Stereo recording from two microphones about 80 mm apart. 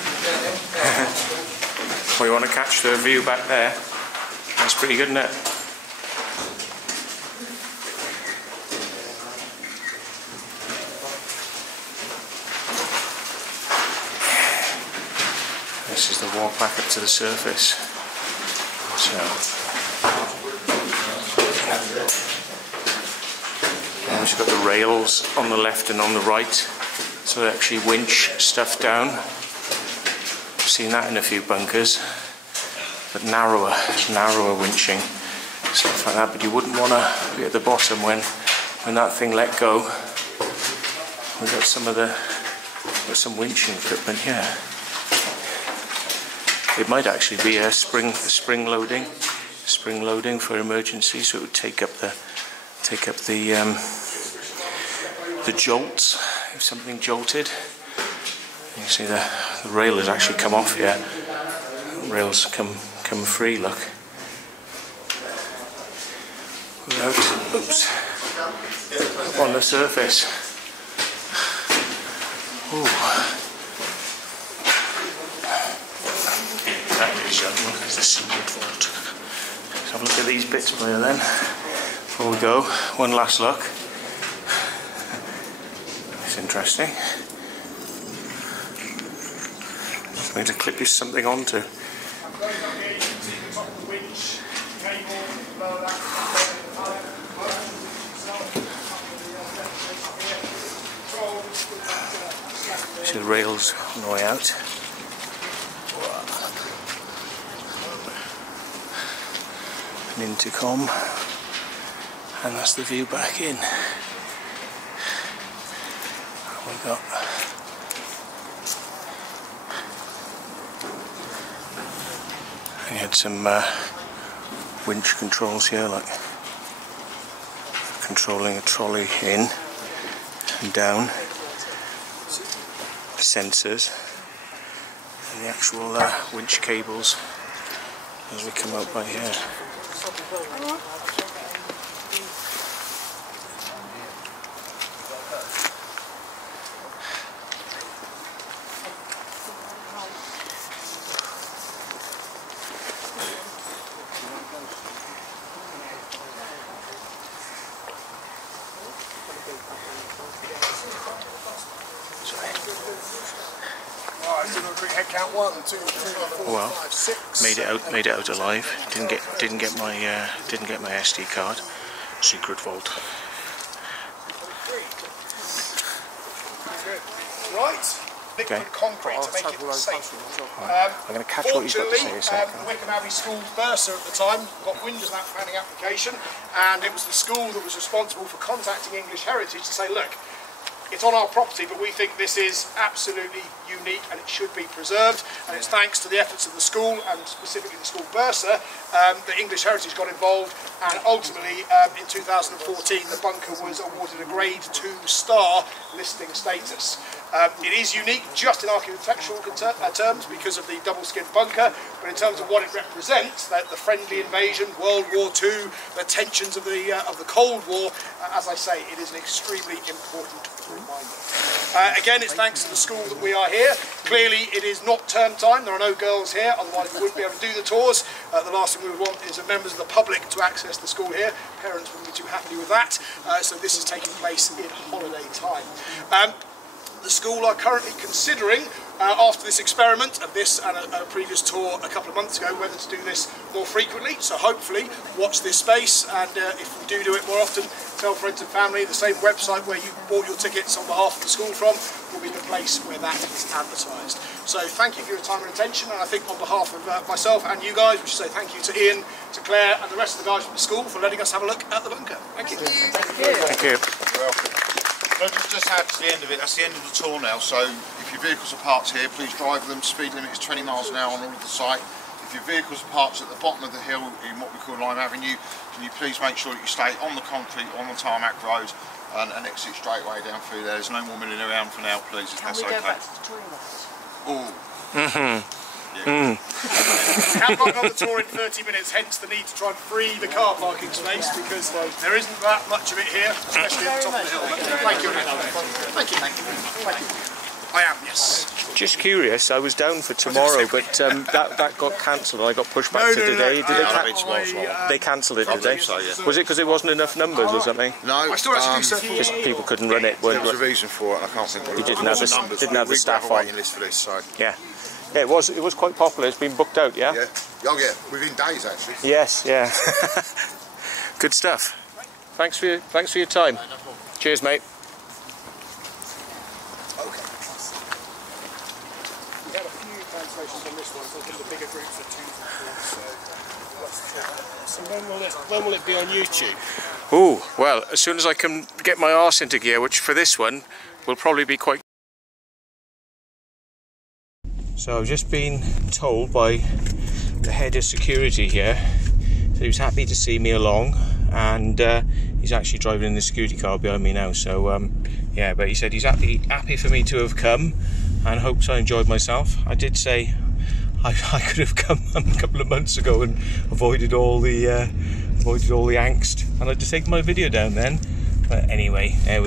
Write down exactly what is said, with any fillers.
We want to catch the view back there. That's pretty good, isn't it? This is the walk back up to the surface. So and we've got the rails on the left and on the right, so they actually winch stuff down. I've seen that in a few bunkers, but narrower, narrower winching, stuff like that. But you wouldn't want to be at the bottom when when that thing let go. We've got some of the got some winching equipment here. It might actually be a spring a spring loading, spring loading for emergency, so it would take up the take up the um, the jolts if something jolted. You see the, the rail has actually come off here. The rails come come free. Look, without oops on the surface. Ooh. Look, there's the seaward vault. Let's have a look at these bits player then before we go. One last look. It's interesting. Something to clip you something onto. See the rails on the way out. An intercom, and that's the view back in. We've got and you had some uh, winch controls here, like controlling a trolley in and down, sensors, and the actual uh, winch cables as we come out by here. Well, made it out, made it out alive. Didn't get, didn't get my, uh, didn't get my S D card. Secret vault. Right. Okay. Concrete to make it safe. Right. Um, I'm going to catch what you've got to say a second. Um, Wycombe Abbey School bursar at the time got wind of that planning application, and it was the school that was responsible for contacting English Heritage to say, look, It's on our property, but we think this is absolutely unique and it should be preserved, and it's thanks to the efforts of the school and specifically the school bursar um, that English Heritage got involved, and ultimately um, in two thousand fourteen the bunker was awarded a grade two star listing status. Um, it is unique just in architectural terms because of the double-skin bunker, but in terms of what it represents, that the friendly invasion, World War Two, the tensions of the uh, of the Cold War, uh, as I say, it is an extremely important reminder. Uh, again, it's thanks to the school that we are here. Clearly, it is not term time. There are no girls here, otherwise we wouldn't be able to do the tours. Uh, the last thing we would want is the members of the public to access the school here. Parents wouldn't be too happy with that. Uh, so this is taking place in holiday time. Um, The school are currently considering, uh, after this experiment of this and a, a previous tour a couple of months ago, whether to do this more frequently. So hopefully watch this space, and uh, if we do do it more often, tell friends and family. The same website where you bought your tickets on behalf of the school from will be the place where that is advertised. So thank you for your time and attention, and I think on behalf of uh, myself and you guys, we should say thank you to Ian, to Claire and the rest of the guys from the school for letting us have a look at the bunker. Thank you. Thank you. Thank you. Thank you. You're welcome. So just, just add to the end of it, that's the end of the tour now, so if your vehicles are parked here, please drive them. Speed limit is twenty miles an hour on all of the site. If your vehicles are parked at the bottom of the hill in what we call Lime Avenue, can you please make sure that you stay on the concrete, on the tarmac road, and, and exit straight away down through there. There's no more milling around for now, please, if can that's okay. Can we go back to the toilet? Oh. Mm-hmm. Yeah. Mm. We have got another tour in thirty minutes, hence the need to try and free the car parking space, because there isn't that much of it here, especially at the top of the hill. Thank you. Thank you. Thank you. Thank you. I am, yes. Just curious, I was down for tomorrow, but um, that, that got cancelled. I got pushed back no, to no, today. No, Did uh, they, can I, uh, they cancelled it, did they? So, yeah. Was it because there wasn't enough numbers or something? No, I still um, just people couldn't run it. There was a reason for it. I can't think. You didn't have the numbers. Didn't have the staff on. List for this, so. Yeah. Yeah, it was. It was quite popular. It's been booked out. Yeah. Yeah. Oh yeah. Within days, actually. Yes. Yeah. Good stuff. Thanks for your. Thanks for your time. No, no Cheers, mate. Okay. We had a few cancellations on this one, so the bigger groups are two so, so when will it? When will it be on YouTube? Oh well, as soon as I can get my arse into gear, which for this one will probably be quite. So I've just been told by the head of security here that he was happy to see me along, and uh, he's actually driving in the security car behind me now. So um, yeah, but he said he's happy happy for me to have come and hopes I enjoyed myself. I did say I, I could have come a couple of months ago and avoided all the uh, avoided all the angst, and I'd just take my video down then. But anyway, there we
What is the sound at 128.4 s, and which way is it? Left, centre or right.
Speech, right.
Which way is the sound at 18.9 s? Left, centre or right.
Centre.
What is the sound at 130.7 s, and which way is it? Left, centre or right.
Speech, right.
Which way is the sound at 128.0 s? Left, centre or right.
Right.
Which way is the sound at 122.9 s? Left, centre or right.
Centre.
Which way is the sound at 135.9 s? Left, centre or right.
Right.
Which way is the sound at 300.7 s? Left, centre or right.
Right.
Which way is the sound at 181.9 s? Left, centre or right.
Centre.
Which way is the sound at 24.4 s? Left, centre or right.
Centre.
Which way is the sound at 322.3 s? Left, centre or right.
Right.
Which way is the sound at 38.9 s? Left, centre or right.
Centre.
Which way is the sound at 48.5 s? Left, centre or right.
Right.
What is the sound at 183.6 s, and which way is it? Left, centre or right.
Speech, centre.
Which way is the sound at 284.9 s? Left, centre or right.
Centre.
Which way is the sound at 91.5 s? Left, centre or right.
Left.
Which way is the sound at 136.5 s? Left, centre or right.
Centre.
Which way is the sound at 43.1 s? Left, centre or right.
Right.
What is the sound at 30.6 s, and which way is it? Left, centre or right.
Speech, centre.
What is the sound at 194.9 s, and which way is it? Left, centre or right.
Speech, centre.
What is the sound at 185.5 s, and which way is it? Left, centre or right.
Speech, centre.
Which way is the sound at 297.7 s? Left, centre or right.
Centre.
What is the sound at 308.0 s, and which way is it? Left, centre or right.
Speech, right.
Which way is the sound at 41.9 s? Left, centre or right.
Centre.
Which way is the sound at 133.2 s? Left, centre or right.
Right.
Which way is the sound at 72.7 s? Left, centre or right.
Centre.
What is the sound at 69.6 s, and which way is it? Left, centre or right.
Speech, right.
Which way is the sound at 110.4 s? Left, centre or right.
Right.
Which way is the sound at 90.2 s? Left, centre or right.
Left.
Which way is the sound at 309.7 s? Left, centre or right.
Right.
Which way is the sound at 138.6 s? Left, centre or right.
Centre.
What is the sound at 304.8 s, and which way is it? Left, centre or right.
Speech, right.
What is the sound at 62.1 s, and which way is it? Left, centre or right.
Speech, centre.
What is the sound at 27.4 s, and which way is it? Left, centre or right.
Speech, centre.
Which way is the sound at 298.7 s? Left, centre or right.
Right.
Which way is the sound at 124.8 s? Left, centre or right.
Right.